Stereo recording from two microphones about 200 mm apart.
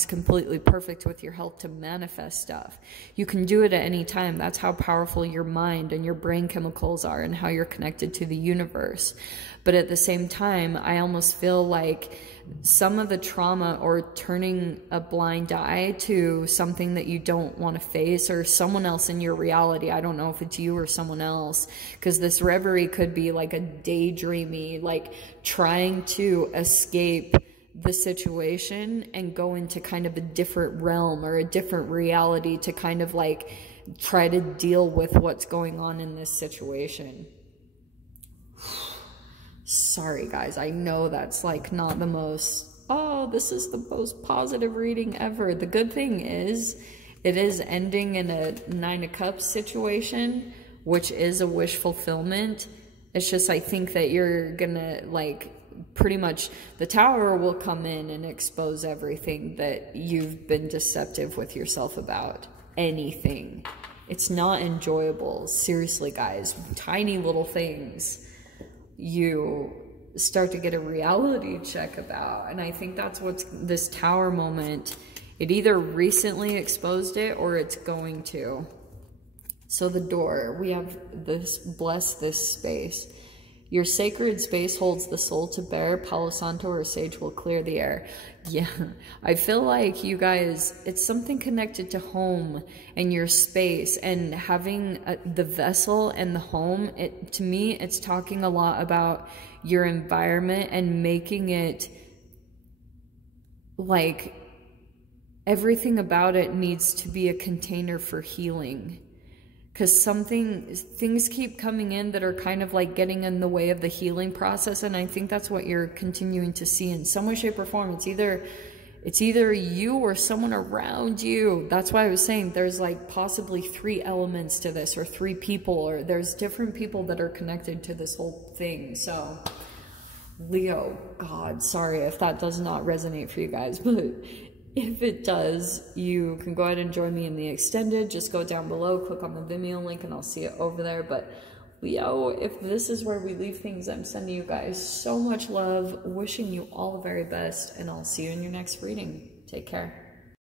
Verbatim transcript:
It's completely perfect with your health to manifest stuff. You can do it at any time. That's how powerful your mind and your brain chemicals are and how you're connected to the universe. But at the same time, I almost feel like some of the trauma or turning a blind eye to something that you don't want to face, or someone else in your reality, I don't know if it's you or someone else, because this reverie could be like a daydreamy, like trying to escape the situation and go into kind of a different realm or a different reality to kind of like try to deal with what's going on in this situation. Sorry guys, I know that's like not the most, oh, this is the most positive reading ever. The good thing is it is ending in a Nine of Cups situation, which is a wish fulfillment. It's just, I think that you're gonna like pretty much, the Tower will come in and expose everything that you've been deceptive with yourself about. Anything. It's not enjoyable. Seriously, guys. Tiny little things you start to get a reality check about. And I think that's what's this Tower moment. It either recently exposed it or it's going to. So the door, we have this, bless this space. Your sacred space holds the soul to bear. Palo Santo or sage will clear the air. Yeah, I feel like you guys, it's something connected to home and your space, and having a, the vessel and the home. It, to me, it's talking a lot about your environment and making it like everything about it needs to be a container for healing. Because something, things keep coming in that are kind of like getting in the way of the healing process. And I think that's what you're continuing to see in some way, shape, or form. It's either, it's either you or someone around you. That's why I was saying there's like possibly three elements to this, or three people, or there's different people that are connected to this whole thing. So Leo, God, sorry if that does not resonate for you guys, but if it does, you can go ahead and join me in the extended. Just go down below, click on the Vimeo link, and I'll see it over there. But Leo, if this is where we leave things, I'm sending you guys so much love, wishing you all the very best, and I'll see you in your next reading. Take care.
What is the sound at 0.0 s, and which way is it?
A woman's voice, 50° right (ahead or behind).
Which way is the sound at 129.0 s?
40° right (ahead or behind).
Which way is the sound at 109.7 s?
50° right (ahead or behind).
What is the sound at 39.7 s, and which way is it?
A woman's voice, 40° right (ahead or behind).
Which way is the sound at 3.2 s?
50° right (ahead or behind).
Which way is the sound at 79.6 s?
50° right (ahead or behind).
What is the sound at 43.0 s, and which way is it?
A woman's voice, 40° right (ahead or behind).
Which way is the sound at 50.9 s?
50° right (ahead or behind).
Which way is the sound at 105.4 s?
50° right (ahead or behind).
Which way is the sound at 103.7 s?
50° right (ahead or behind).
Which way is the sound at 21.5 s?
50° right (ahead or behind).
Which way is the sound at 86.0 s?
25° right (ahead or behind).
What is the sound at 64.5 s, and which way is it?
A woman's voice, 35° right (ahead or behind).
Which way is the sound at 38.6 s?
30° right (ahead or behind).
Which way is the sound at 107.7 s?
50° right (ahead or behind).